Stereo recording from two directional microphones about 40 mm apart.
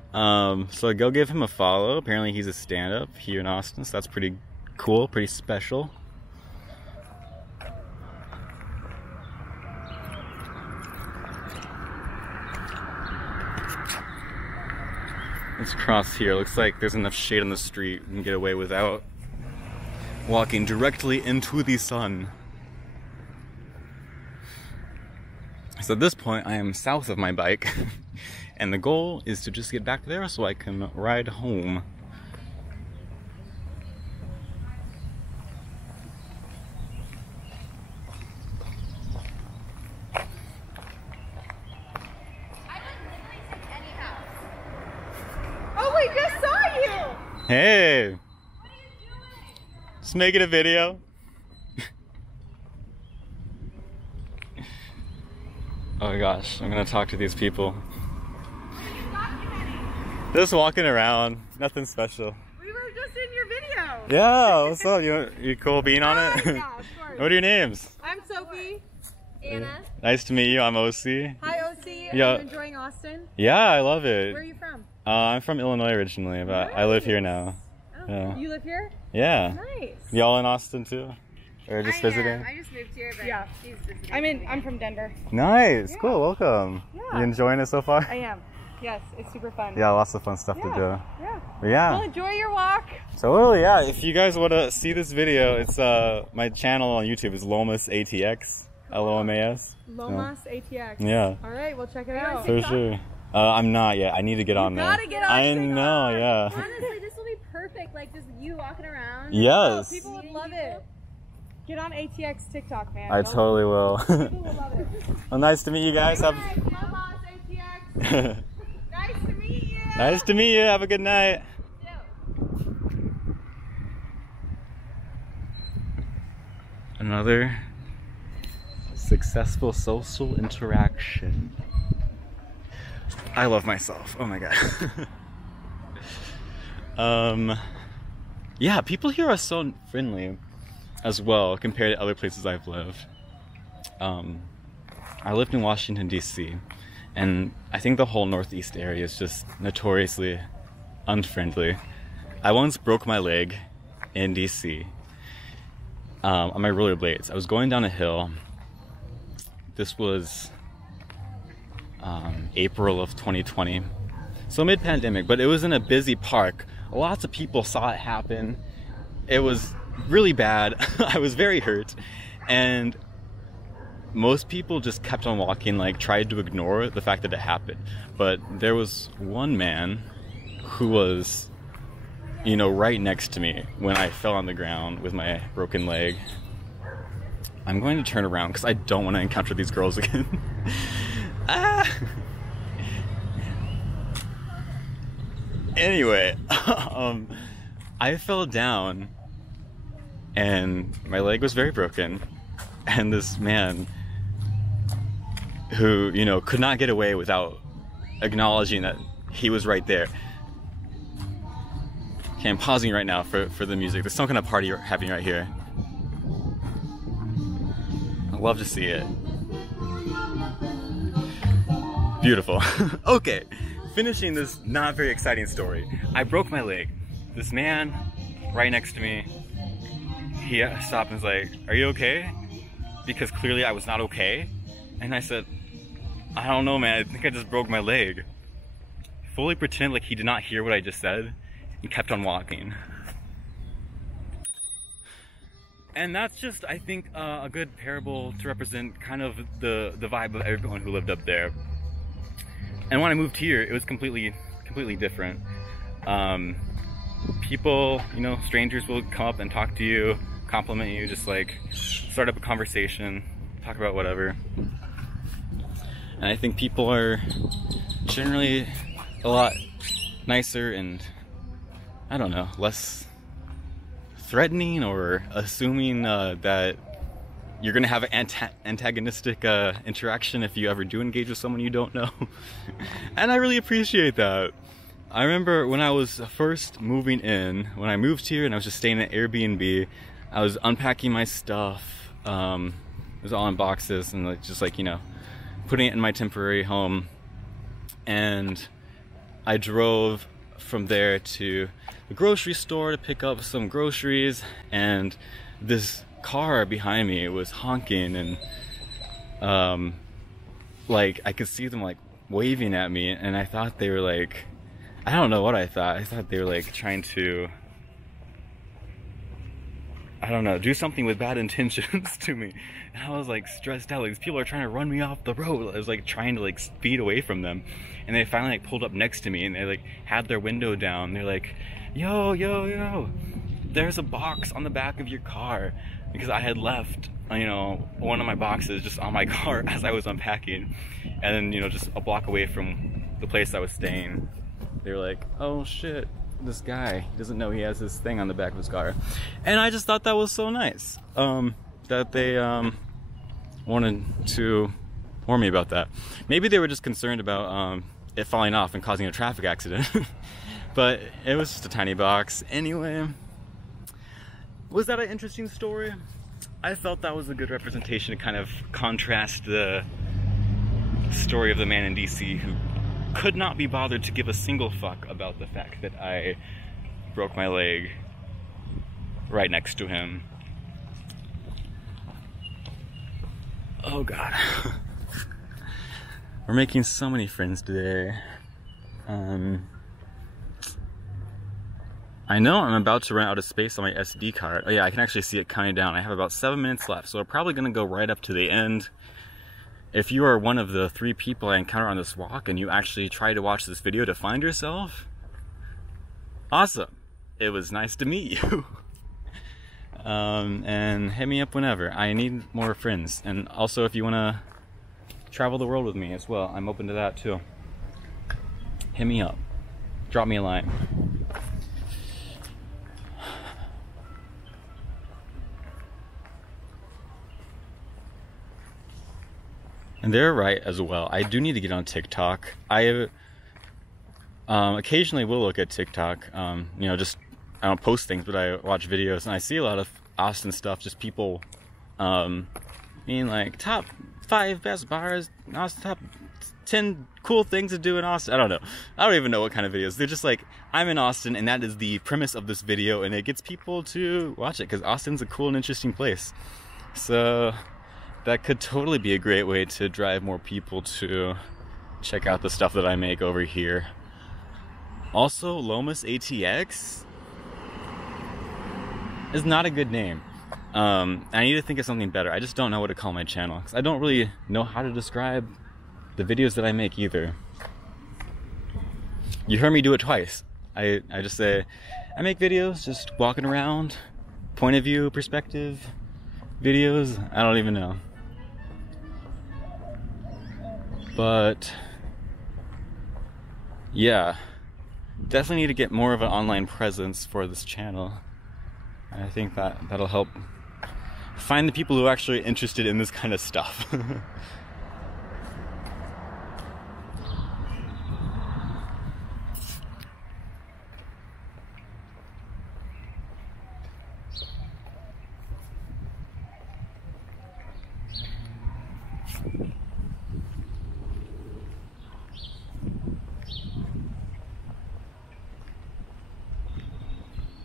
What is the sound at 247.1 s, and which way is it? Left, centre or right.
A man's voice, centre.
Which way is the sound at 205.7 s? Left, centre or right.
Centre.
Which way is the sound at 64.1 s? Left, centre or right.
Left.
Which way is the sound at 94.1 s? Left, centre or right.
Left.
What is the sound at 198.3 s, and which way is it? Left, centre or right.
Speech, centre.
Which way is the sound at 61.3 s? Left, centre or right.
Left.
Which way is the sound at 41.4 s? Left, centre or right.
Right.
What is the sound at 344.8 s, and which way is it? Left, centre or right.
Speech, centre.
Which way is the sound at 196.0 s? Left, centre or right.
Centre.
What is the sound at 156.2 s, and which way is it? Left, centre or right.
Speech, left.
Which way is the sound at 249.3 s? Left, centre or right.
Right.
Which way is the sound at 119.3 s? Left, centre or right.
Right.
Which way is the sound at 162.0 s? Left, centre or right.
Centre.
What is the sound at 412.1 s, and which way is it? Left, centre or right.
Speech, left.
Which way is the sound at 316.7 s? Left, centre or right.
Left.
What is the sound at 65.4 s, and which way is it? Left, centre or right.
Speech, left.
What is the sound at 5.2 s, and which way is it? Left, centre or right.
Speech, centre.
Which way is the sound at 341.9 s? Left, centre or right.
Right.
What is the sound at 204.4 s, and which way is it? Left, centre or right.
Music, right.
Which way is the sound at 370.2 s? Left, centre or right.
Left.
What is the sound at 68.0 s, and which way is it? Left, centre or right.
A woman's voice, centre.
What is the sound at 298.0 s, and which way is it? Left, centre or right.
Speech, centre.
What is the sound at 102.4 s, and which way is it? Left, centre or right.
Speech, left.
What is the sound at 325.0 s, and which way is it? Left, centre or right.
Speech, right.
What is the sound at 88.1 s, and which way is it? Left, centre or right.
Speech, centre.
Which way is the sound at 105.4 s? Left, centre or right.
Left.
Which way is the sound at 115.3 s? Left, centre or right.
Left.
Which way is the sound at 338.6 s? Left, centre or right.
Right.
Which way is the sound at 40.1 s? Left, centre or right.
Right.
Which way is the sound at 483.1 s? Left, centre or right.
Left.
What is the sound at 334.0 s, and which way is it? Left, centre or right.
Speech, right.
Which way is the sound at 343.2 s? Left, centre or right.
Right.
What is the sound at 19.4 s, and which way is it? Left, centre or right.
Speech, centre.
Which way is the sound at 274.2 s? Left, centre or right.
Centre.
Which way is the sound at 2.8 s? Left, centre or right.
Left.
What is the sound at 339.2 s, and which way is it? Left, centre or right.
Speech, right.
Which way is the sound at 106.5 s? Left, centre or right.
Right.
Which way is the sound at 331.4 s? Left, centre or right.
Right.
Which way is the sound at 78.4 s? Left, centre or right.
Centre.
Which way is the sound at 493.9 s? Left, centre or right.
Centre.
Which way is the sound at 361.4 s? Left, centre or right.
Centre.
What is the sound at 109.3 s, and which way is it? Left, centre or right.
Speech, left.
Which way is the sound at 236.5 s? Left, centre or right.
Centre.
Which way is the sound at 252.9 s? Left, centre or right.
Right.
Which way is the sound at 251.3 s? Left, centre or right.
Right.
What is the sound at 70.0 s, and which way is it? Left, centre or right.
Speech, centre.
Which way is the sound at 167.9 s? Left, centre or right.
Left.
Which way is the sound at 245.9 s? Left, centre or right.
Right.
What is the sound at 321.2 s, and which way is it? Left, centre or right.
Speech, right.